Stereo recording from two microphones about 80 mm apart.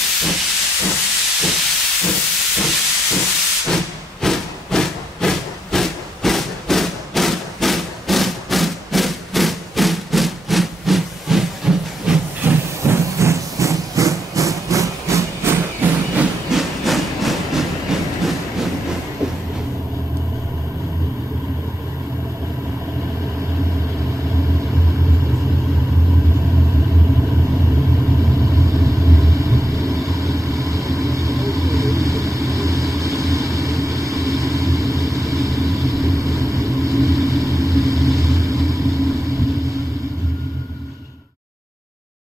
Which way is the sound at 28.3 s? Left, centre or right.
Right.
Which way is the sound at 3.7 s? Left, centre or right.
Centre.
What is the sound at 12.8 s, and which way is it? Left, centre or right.
Hiss, right.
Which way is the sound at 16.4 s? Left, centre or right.
Centre.